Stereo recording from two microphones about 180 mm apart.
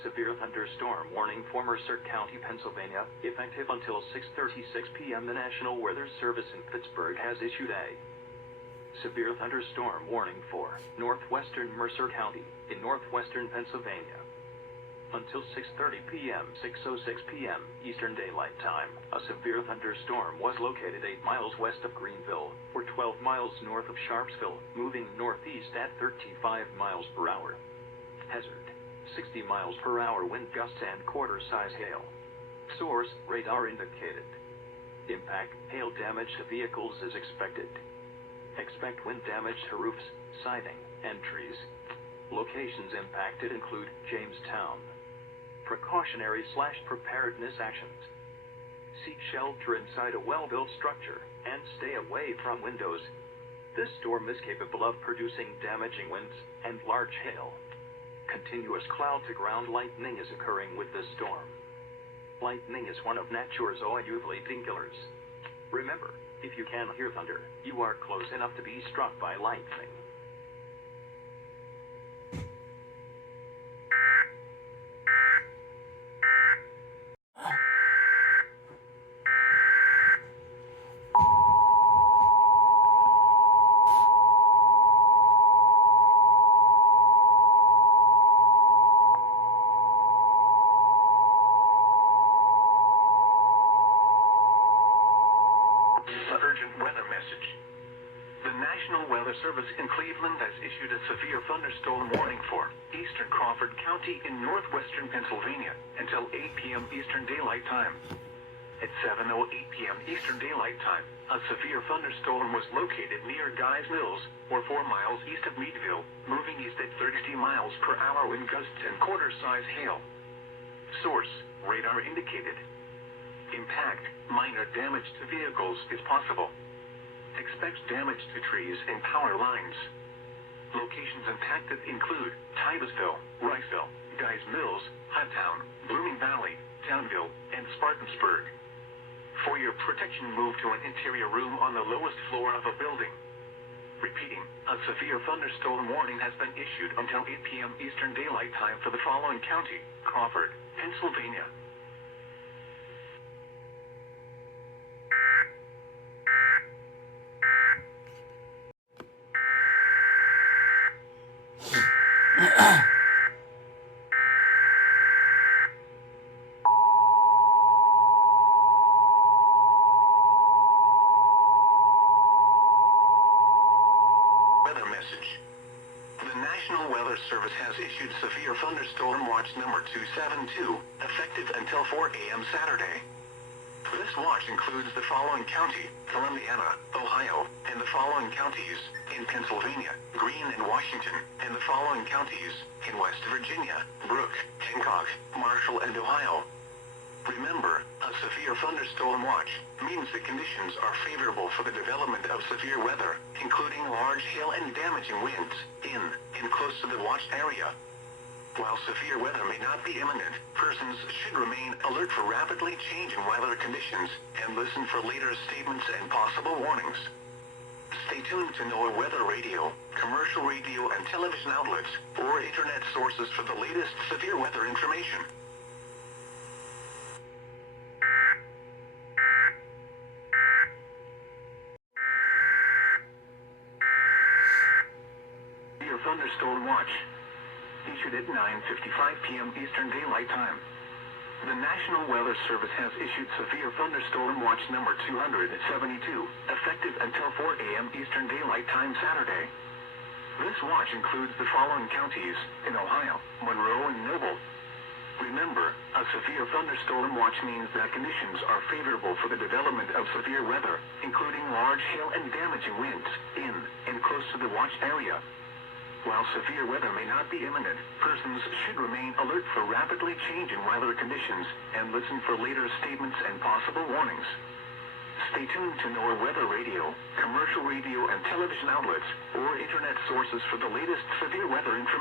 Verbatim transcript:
Severe thunderstorm warning for Mercer County, Pennsylvania, effective until six thirty-six p m The National Weather Service in Pittsburgh has issued a severe thunderstorm warning for northwestern Mercer County in northwestern Pennsylvania until six thirty p m six oh six p m Eastern Daylight Time. A severe thunderstorm was located eight miles west of Greenville, or twelve miles north of Sharpsville, moving northeast at thirty-five miles per hour. Hazard: sixty miles per hour wind gusts and quarter-size hail. Source: radar indicated. Impact: hail damage to vehicles is expected. Expect wind damage to roofs, siding, and trees. Locations impacted include Jamestown. Precautionary slash preparedness actions: seek shelter inside a well-built structure, and stay away from windows. This storm is capable of producing damaging winds and large hail. Continuous cloud-to-ground lightning is occurring with this storm. Lightning is one of nature's oil-leading killers. Remember, if you can hear thunder, you are close enough to be struck by lightning. Service in Cleveland has issued a severe thunderstorm warning for eastern Crawford County in northwestern Pennsylvania until eight p m Eastern Daylight Time. At seven oh eight p m Eastern Daylight Time, a severe thunderstorm was located near Guys Mills, or four miles east of Meadville, moving east at thirty miles per hour wind gusts and quarter-size hail. Source: radar indicated. Impact: minor damage to vehicles is possible. Expect damage to trees and power lines. Locations impacted include Titusville, Riceville, Guys Mills, Hightown, Blooming Valley, Townville, and Spartansburg. For your protection, move to an interior room on the lowest floor of a building. Repeating, a severe thunderstorm warning has been issued until eight p m Eastern Daylight Time for the following county: Crawford, Pennsylvania. Weather message. The National Weather Service has issued severe thunderstorm watch number two seven two, effective until four a m Saturday. This watch includes the following county: Columbiana, Ohio, and the following counties in Pennsylvania, Greene and Washington, and the following counties in West Virginia, Brooke, Hancock, Marshall, and Ohio. Remember, a severe thunderstorm watch means the conditions are favorable for the development of severe weather, including large hail and damaging winds, in and close to the watched area. While severe weather may not be imminent, persons should remain alert for rapidly changing weather conditions and listen for later statements and possible warnings. Stay tuned to NOAA weather radio, commercial radio and television outlets, or internet sources for the latest severe weather information. Your thunderstorm watch. Issued at nine fifty-five p m Eastern Daylight Time. The National Weather Service has issued severe thunderstorm watch number two seventy-two, effective until four a m Eastern Daylight Time Saturday. This watch includes the following counties in Ohio: Monroe and Noble. Remember, a severe thunderstorm watch means that conditions are favorable for the development of severe weather, including large hail and damaging winds, in and close to the watched area. While severe weather may not be imminent, persons should remain alert for rapidly changing weather conditions and listen for later statements and possible warnings. Stay tuned to NOAA weather radio, commercial radio and television outlets, or internet sources for the latest severe weather information.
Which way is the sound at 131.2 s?
45° left (ahead or behind).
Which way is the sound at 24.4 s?
40° left (ahead or behind).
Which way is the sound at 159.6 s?
50° left (ahead or behind).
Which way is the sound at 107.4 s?
45° left (ahead or behind).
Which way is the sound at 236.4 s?
40° left (ahead or behind).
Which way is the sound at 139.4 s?
40° left (ahead or behind).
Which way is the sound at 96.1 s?
40° left (ahead or behind).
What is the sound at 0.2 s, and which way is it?
Speech, 40° left (ahead or behind).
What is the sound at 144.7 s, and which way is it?
Speech, 40° left (ahead or behind).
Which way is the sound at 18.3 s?
40° left (ahead or behind).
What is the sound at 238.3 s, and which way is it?
Speech, 45° left (ahead or behind).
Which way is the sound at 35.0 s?
40° left (ahead or behind).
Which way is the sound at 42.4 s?
45° left (ahead or behind).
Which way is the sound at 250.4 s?
40° left (ahead or behind).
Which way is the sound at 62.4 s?
40° left (ahead or behind).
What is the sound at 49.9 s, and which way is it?
A man's voice, 40° left (ahead or behind).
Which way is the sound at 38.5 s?
45° left (ahead or behind).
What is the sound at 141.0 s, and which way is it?
Speech, 40° left (ahead or behind).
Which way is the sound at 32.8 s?
40° left (ahead or behind).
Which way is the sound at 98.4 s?
40° left (ahead or behind).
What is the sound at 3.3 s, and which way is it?
Speech, 40° left (ahead or behind).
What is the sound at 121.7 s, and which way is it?
Speech, 40° left (ahead or behind).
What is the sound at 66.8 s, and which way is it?
A man's voice, 40° left (ahead or behind).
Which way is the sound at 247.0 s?
40° left (ahead or behind).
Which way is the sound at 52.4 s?
40° left (ahead or behind).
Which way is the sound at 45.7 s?
40° left (ahead or behind).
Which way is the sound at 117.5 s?
40° left (ahead or behind).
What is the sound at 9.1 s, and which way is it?
Speech, 45° left (ahead or behind).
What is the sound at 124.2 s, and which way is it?
Speech, 40° left (ahead or behind).